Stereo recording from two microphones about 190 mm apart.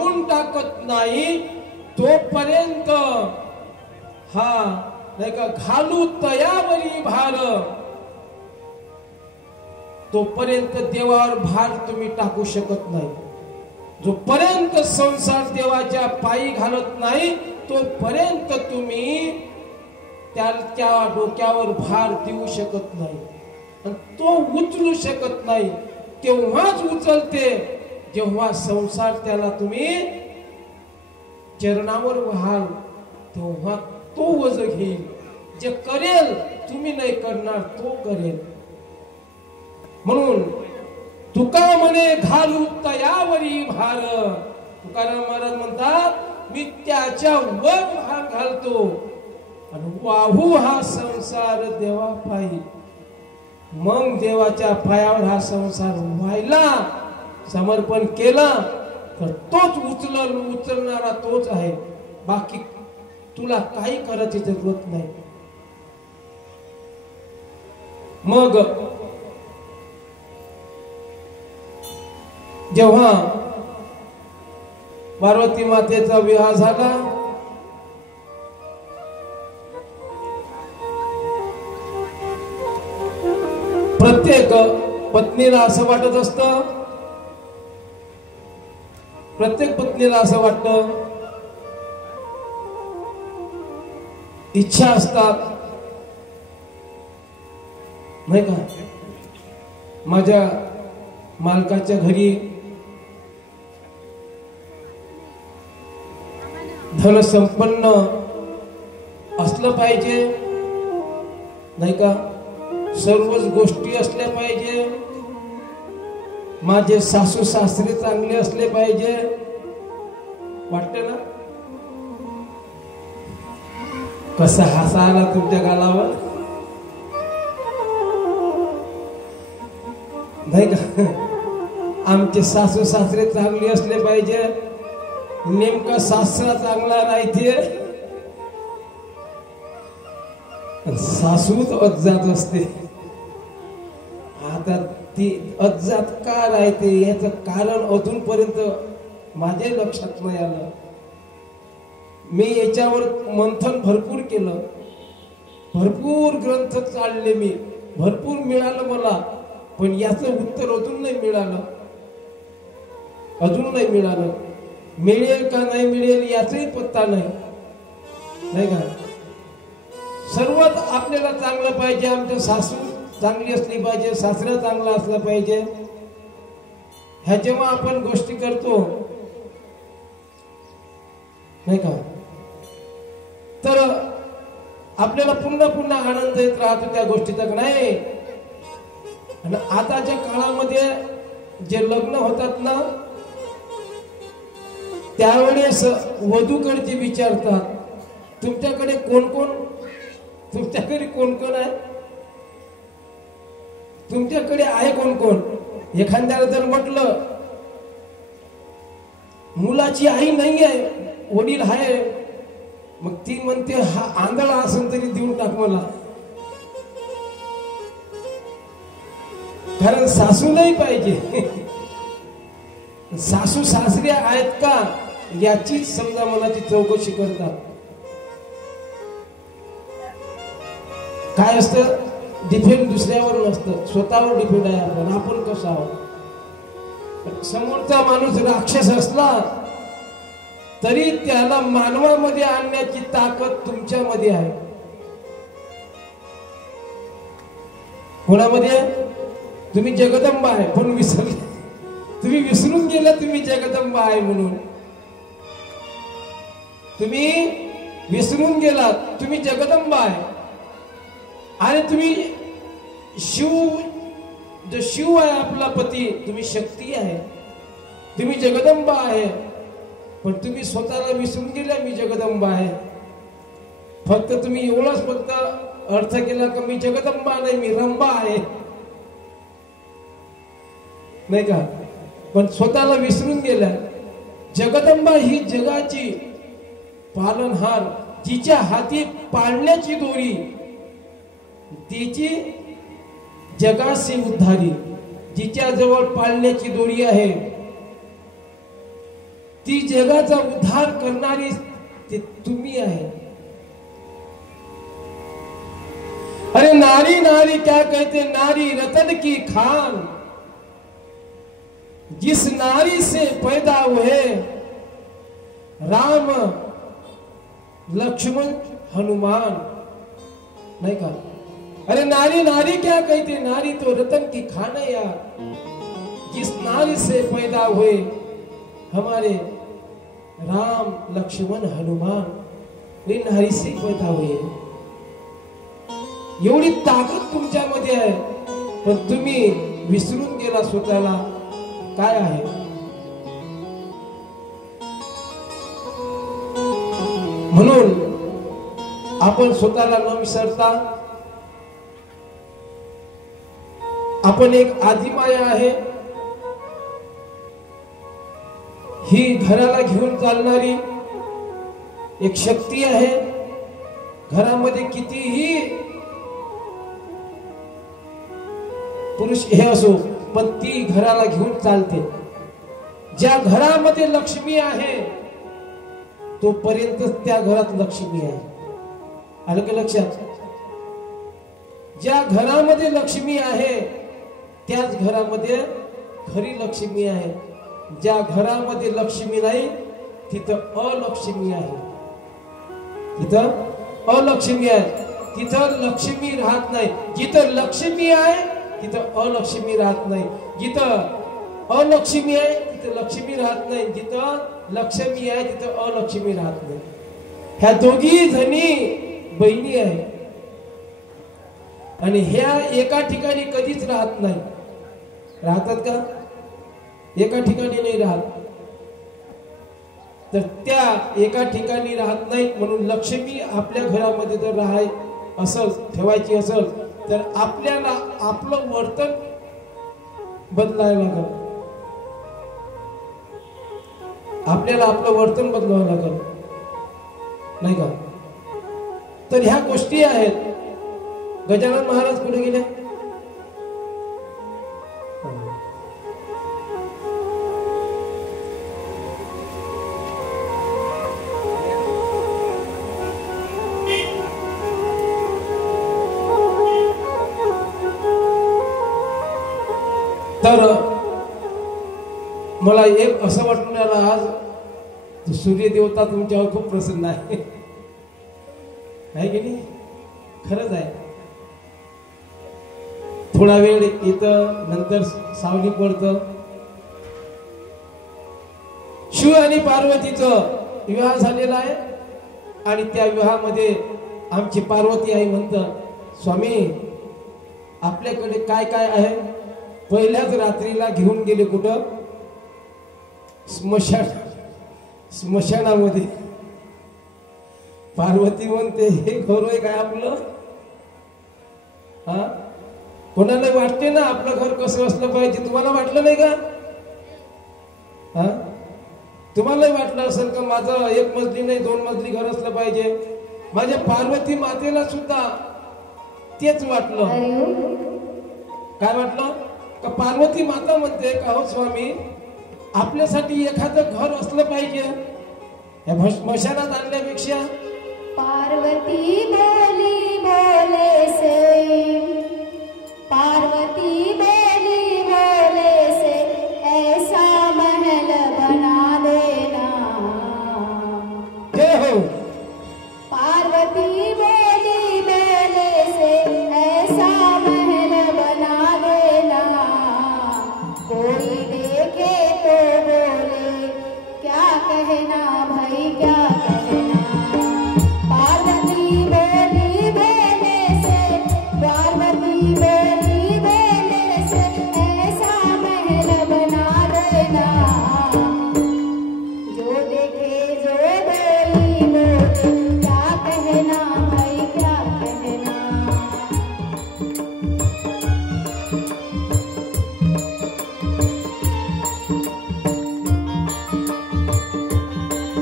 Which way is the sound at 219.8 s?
45° left (ahead or behind).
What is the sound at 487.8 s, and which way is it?
Mantra, 45° left (ahead or behind).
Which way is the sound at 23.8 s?
45° left (ahead or behind).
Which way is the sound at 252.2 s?
45° left (ahead or behind).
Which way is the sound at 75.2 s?
45° left (ahead or behind).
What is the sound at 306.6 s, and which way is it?
Speech, 45° left (ahead or behind).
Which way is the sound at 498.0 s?
45° left (ahead or behind).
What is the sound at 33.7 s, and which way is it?
A man's voice, 45° left (ahead or behind).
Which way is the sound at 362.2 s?
45° left (ahead or behind).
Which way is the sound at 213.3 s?
45° left (ahead or behind).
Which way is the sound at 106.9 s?
45° left (ahead or behind).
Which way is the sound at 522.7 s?
45° left (ahead or behind).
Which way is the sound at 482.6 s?
45° left (ahead or behind).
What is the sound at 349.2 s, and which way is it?
Speech, 45° left (ahead or behind).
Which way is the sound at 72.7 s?
45° left (ahead or behind).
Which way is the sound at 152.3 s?
45° left (ahead or behind).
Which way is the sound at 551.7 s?
45° left (ahead or behind).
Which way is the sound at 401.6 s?
45° left (ahead or behind).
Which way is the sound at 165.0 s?
45° left (ahead or behind).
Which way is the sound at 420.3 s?
45° left (ahead or behind).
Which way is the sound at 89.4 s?
45° left (ahead or behind).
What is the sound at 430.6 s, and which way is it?
Speech, 45° left (ahead or behind).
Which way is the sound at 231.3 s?
45° left (ahead or behind).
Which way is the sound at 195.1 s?
45° left (ahead or behind).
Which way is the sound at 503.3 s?
45° left (ahead or behind).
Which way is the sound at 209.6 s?
45° left (ahead or behind).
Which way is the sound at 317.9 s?
45° left (ahead or behind).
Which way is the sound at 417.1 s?
45° left (ahead or behind).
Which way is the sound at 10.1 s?
45° left (ahead or behind).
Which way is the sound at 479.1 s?
45° left (ahead or behind).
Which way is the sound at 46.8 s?
45° left (ahead or behind).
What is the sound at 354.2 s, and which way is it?
Speech, 45° left (ahead or behind).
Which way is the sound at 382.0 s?
45° left (ahead or behind).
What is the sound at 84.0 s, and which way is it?
Music, 45° left (ahead or behind).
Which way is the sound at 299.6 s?
45° left (ahead or behind).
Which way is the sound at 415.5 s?
45° left (ahead or behind).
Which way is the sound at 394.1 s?
45° left (ahead or behind).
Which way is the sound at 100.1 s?
45° left (ahead or behind).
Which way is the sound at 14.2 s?
45° left (ahead or behind).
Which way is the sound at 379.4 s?
45° left (ahead or behind).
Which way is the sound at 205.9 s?
45° left (ahead or behind).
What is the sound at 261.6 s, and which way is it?
A man's voice, 45° left (ahead or behind).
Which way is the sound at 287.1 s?
45° left (ahead or behind).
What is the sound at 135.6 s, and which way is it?
A man's voice, 45° left (ahead or behind).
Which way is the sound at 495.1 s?
45° left (ahead or behind).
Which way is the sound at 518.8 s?
45° left (ahead or behind).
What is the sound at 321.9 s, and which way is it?
Speech, 45° left (ahead or behind).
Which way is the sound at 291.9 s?
45° left (ahead or behind).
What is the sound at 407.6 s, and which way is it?
A man's voice, 45° left (ahead or behind).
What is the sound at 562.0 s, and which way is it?
Music, 45° left (ahead or behind).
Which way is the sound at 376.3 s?
45° left (ahead or behind).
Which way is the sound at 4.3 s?
45° left (ahead or behind).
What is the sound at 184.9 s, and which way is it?
A man's voice, 45° left (ahead or behind).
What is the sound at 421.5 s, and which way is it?
Speech, 45° left (ahead or behind).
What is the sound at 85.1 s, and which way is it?
A man's voice, 45° left (ahead or behind).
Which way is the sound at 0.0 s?
45° left (ahead or behind).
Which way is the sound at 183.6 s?
45° left (ahead or behind).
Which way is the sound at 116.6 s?
45° left (ahead or behind).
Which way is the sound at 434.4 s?
45° left (ahead or behind).